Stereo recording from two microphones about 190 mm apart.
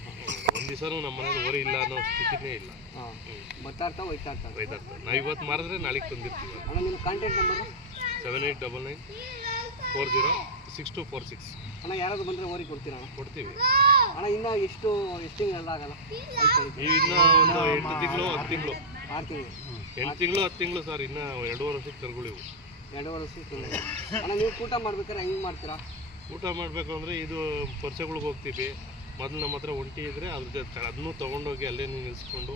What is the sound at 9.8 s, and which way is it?
A child's voice, 55° right (ahead or behind).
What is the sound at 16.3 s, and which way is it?
Children playing, 55° right (ahead or behind).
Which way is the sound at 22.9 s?
25° left (ahead or behind).